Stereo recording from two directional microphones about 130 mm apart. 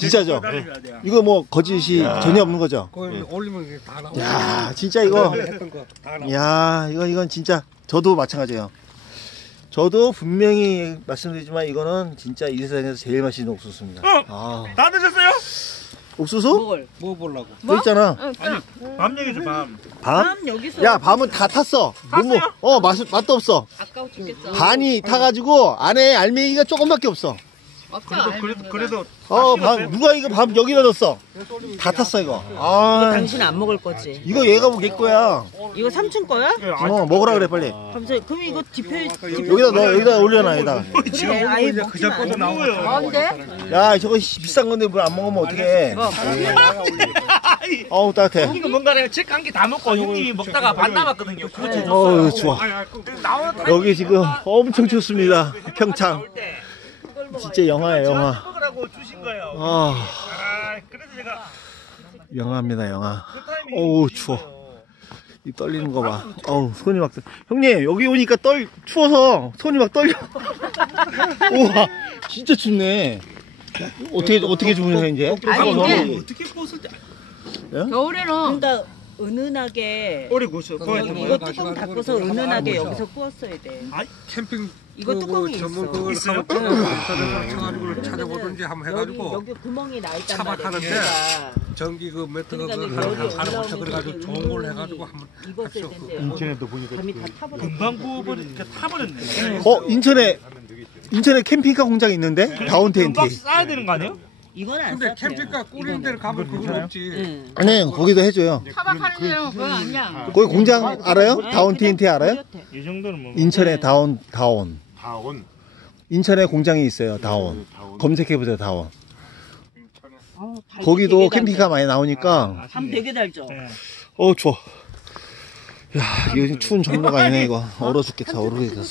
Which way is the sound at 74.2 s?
40° right (ahead or behind).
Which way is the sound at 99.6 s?
20° left (ahead or behind).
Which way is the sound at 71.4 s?
35° right (ahead or behind).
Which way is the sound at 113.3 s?
25° left (ahead or behind).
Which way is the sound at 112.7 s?
65° left (ahead or behind).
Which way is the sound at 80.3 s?
65° left (ahead or behind).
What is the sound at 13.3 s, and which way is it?
Speech, 20° left (ahead or behind).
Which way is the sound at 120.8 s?
30° left (ahead or behind).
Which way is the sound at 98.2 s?
35° left (ahead or behind).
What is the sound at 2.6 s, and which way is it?
Speech, 25° left (ahead or behind).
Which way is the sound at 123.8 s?
15° left (ahead or behind).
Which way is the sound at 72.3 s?
50° right (ahead or behind).